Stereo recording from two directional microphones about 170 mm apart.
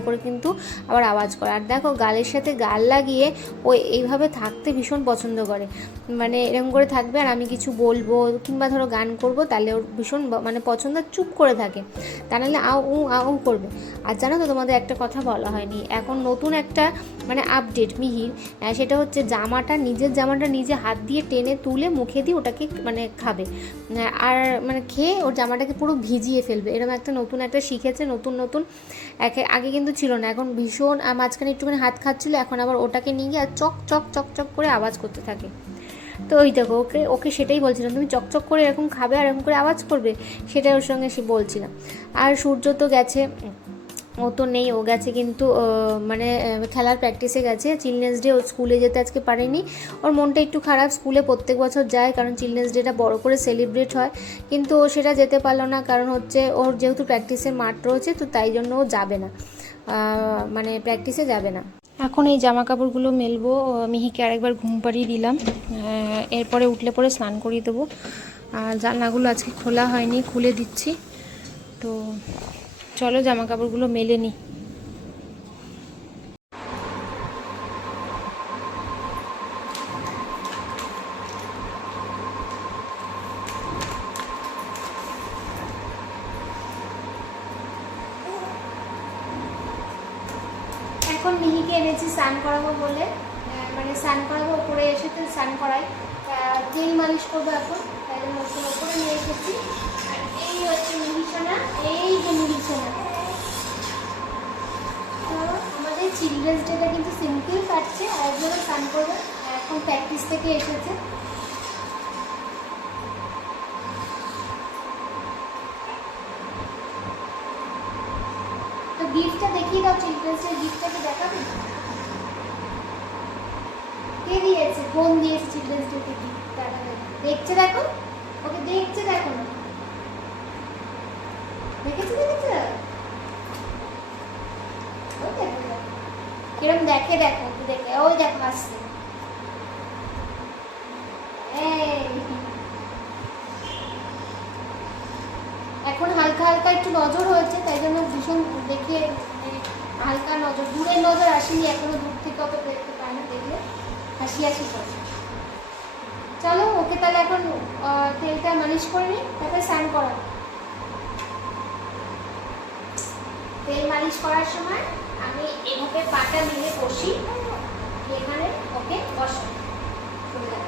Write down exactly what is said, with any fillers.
করে কিন্তু আবার আওয়াজ করে। আর দেখো গালের সাথে গাল লাগিয়ে ও এইভাবে থাকতে ভীষণ পছন্দ করে, মানে এরকম করে থাকবে আর আমি কিছু বলবো কিংবা ধরো গান করব তাহলে ওর ভীষণ মানে পছন্দ, চুপ করে থাকে, তা নাহলে আউ উ আউ করবে। আর জানো তো তোমাদের একটা কথা বলা হয়নি, এখন নতুন একটা মানে আপডেট মিহির, সেটা হচ্ছে জামাটা নিজের জামাটা নিজে হাত দিয়ে টেনে তুলে মুখে দিয়ে ওটাকে মানে খাবে, আর মানে খেয়ে ওর জামাটাকে পুরো ভিজিয়ে ফেলবে। এরকম একটা নতুন একটা শিখেছে, নতুন নতুন একে আগে কিন্তু ছিল না, এখন ভীষণ মাঝখানে একটুখানি হাত খাচ্ছিলো, এখন আবার ওটাকে নিয়ে গিয়ে আর চক চক চক চক করে আওয়াজ করতে থাকে। তো ওই দেখো ওকে ওকে সেটাই বলছিলাম, তুমি চকচক করে এরকম খাবে আর এরকম করে আওয়াজ করবে, সেটাই ওর সঙ্গে সে বলছিলাম। আর সূর্য তো গেছে, ও তো নেই, ও গেছে কিন্তু মানে খেলার প্র্যাকটিসে গেছে। চিলড্রেন্স ডে ও স্কুলে যেতে আজকে পারেনি, ওর মনটা একটু খারাপ। স্কুলে প্রত্যেক বছর যায় কারণ চিলড্রেন্স ডেটা বড় করে সেলিব্রেট হয়, কিন্তু ও সেটা যেতে পারলো না কারণ হচ্ছে ওর যেহেতু প্র্যাকটিসের মাঠ রয়েছে, তো তাই জন্য ও যাবে না, মানে প্র্যাকটিসে যাবে না। এখন এই জামা কাপড়গুলো মেলবো, মিহিকে আরেকবার ঘুম পাড়িয়ে দিলাম, এরপরে উঠলে পরে স্নান করিয়ে দেবো। আর জানলাগুলো আজকে খোলা হয়নি, খুলে দিচ্ছি। তো চলো জামা কাপড়গুলো মেলে নিই। এখন মিহিকে এনেছি স্নান করাবো বলে, মানে স্নান করাবো, উপরে এসে তো স্নান করাই, তেল মালিশ করবো এখন, তাই জন্য উপরে নিয়ে এসেছি। আর এই হচ্ছে মিহিসোনা, এই যে মিহিসোনা। তো আমাদের চিলড্রেন্স ডেটা কিন্তু সিম্পল কাটছে, আর একজনে স্নান করবে, এখন প্র্যাকটিস থেকে এসেছে। তো গিফটটা দেখিয়ে দাও, চিলড্রেন্স ডে গিফটটাকে দেখাবে, কে দিয়েছে, ফোন দিয়েছে চিলড্রেন্স ডে কে গিফট, দেখছে দেখো, ওকে দেখছে দেখো না, দেখেছে দেখেছে কিরম দেখে, দেখো দেখে, ওই দেখো আসছে। এখন হালকা হালকা একটু নজর হয়েছে, তাই জন্য ভীষণ দেখে হালকা নজর, দূরের নজর আসেনি এখনো, দূর থেকে অত দেখতে পায় না, দেখলে হাসি হাসি করে। চলো ওকে তাহলে এখন তেলটা মালিশ করে নিই, তারপরে স্নান করা। তেল মালিশ করার সময় আমি এভাবে পাটা মিলে বসি, এখানে ওকে বসাই।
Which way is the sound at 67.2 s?
15° left (ahead or behind).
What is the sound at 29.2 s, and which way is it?
A woman's voice, 15° left (ahead or behind).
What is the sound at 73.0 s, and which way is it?
Speech, 5° right (ahead or behind).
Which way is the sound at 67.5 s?
10° right (ahead or behind).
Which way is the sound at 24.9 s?
15° left (ahead or behind).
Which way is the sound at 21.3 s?
20° left (ahead or behind).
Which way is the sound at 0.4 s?
15° left (ahead or behind).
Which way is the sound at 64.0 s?
5° right (ahead or behind).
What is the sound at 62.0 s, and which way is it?
A woman's voice, 10° right (ahead or behind).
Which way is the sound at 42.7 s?
15° left (ahead or behind).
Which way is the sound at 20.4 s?
5° left (ahead or behind).